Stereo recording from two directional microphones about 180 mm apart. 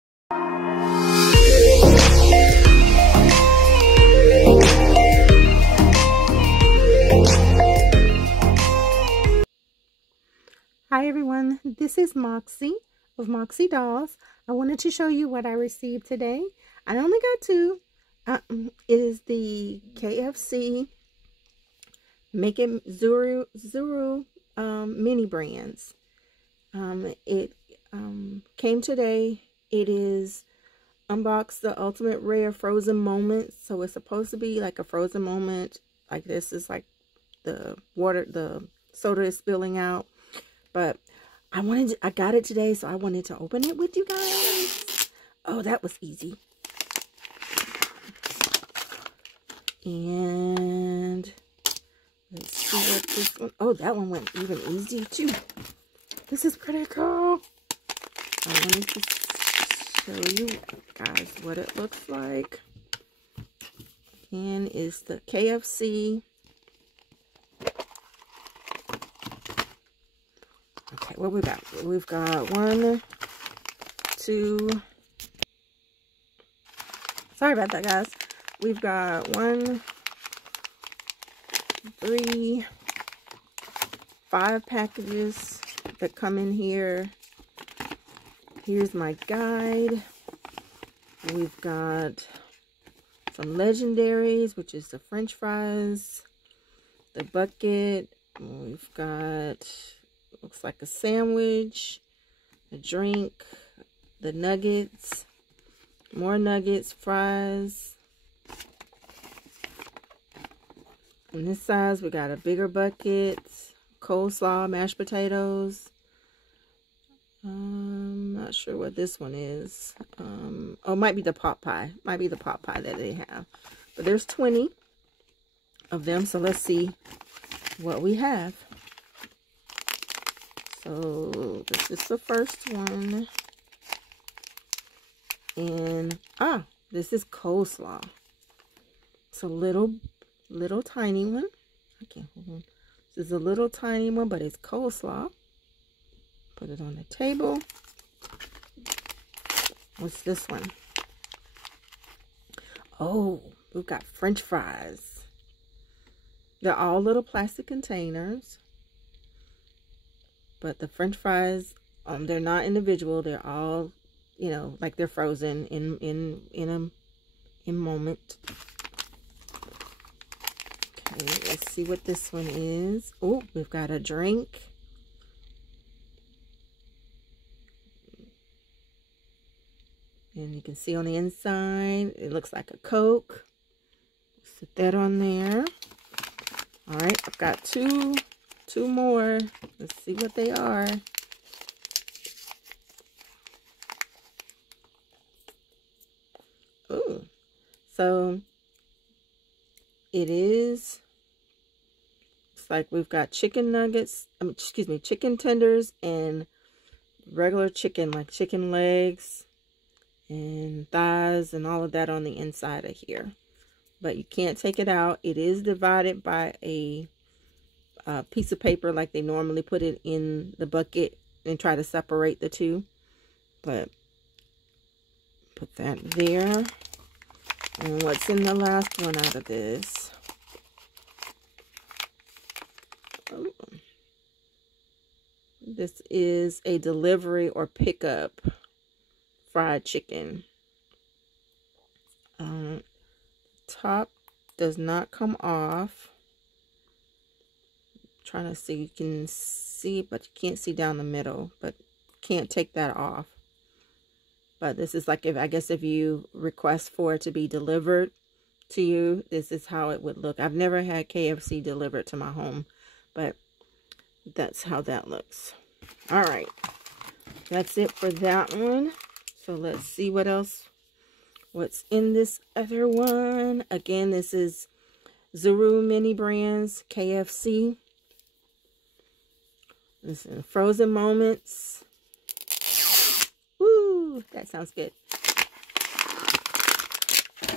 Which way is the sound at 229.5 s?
30° right (ahead or behind).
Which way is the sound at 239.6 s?
30° right (ahead or behind).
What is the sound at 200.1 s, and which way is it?
Speech, 30° right (ahead or behind).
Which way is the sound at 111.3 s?
30° right (ahead or behind).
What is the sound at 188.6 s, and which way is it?
Speech, 30° right (ahead or behind).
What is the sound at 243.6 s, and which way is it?
Speech, 30° right (ahead or behind).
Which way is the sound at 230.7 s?
15° right (ahead or behind).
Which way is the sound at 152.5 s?
25° right (ahead or behind).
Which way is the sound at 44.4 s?
5° right (ahead or behind).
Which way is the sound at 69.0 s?
Centre (ahead or behind).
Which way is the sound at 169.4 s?
25° right (ahead or behind).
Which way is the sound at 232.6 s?
Centre (ahead or behind).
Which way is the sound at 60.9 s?
20° right (ahead or behind).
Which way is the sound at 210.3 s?
30° right (ahead or behind).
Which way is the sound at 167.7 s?
30° right (ahead or behind).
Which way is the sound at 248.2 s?
35° right (ahead or behind).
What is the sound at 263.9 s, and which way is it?
Speech, 40° right (ahead or behind).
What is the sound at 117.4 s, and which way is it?
Speech, 30° right (ahead or behind).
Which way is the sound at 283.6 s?
20° right (ahead or behind).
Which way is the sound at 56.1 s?
20° right (ahead or behind).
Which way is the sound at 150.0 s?
25° right (ahead or behind).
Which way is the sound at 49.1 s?
20° left (ahead or behind).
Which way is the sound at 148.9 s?
Centre (ahead or behind).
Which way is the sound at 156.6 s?
25° right (ahead or behind).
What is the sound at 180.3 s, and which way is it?
Speech, 25° right (ahead or behind).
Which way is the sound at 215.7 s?
30° right (ahead or behind).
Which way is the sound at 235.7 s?
30° right (ahead or behind).